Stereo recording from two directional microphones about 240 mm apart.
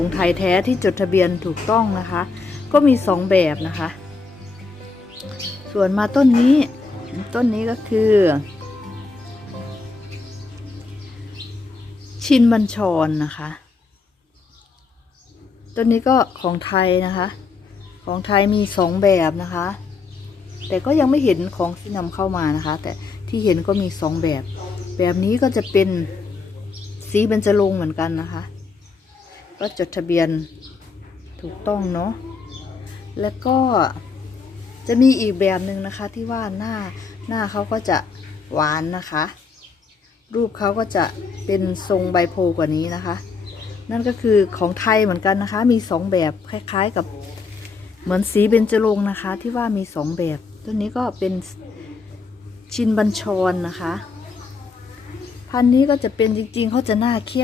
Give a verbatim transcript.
ถุงไทยแท้ที่จดทะเบียนถูกต้องนะคะก็มีสองแบบนะคะส่วนมาต้นนี้ต้นนี้ก็คือชินบัญชรนะคะต้นนี้ก็ของไทยนะคะของไทยมีสองแบบนะคะแต่ก็ยังไม่เห็นของที่นำเข้ามานะคะแต่ที่เห็นก็มีสองแบบแบบนี้ก็จะเป็นสีเบญจรงค์เหมือนกันนะคะก็จดทะเบียนถูกต้องเนาะแล้วก็จะมีอีกแบบหนึ่งนะคะที่ว่าหน้าหน้าเขาก็จะหวานนะคะรูปเขาก็จะเป็นทรงใบโพกว่านี้นะคะนั่นก็คือของไทยเหมือนกันนะคะมีสองแบบคล้ายๆกับเหมือนสีเบญจรงค์นะคะที่ว่ามีสองแบบต้นนี้ก็เป็นชินบัญชรนะคะพันธุ์นี้ก็จะเป็นจริงๆเขาจะหน้าเข้ม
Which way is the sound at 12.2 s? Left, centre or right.
Centre.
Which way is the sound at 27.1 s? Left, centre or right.
Centre.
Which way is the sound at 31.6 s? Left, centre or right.
Centre.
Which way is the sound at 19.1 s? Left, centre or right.
Centre.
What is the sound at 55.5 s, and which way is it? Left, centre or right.
A woman's voice, centre.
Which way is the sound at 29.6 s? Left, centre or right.
Centre.